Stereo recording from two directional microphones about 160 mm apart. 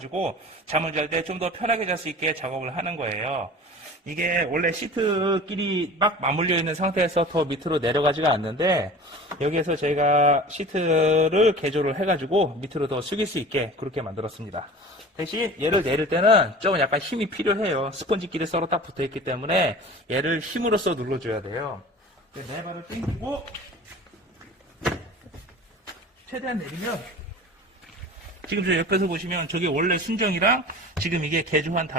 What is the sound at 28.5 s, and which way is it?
A man's voice, 90° right.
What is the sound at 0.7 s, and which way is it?
A man's voice, 45° right (ahead or behind).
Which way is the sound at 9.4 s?
45° right (ahead or behind).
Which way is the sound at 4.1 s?
50° right (ahead or behind).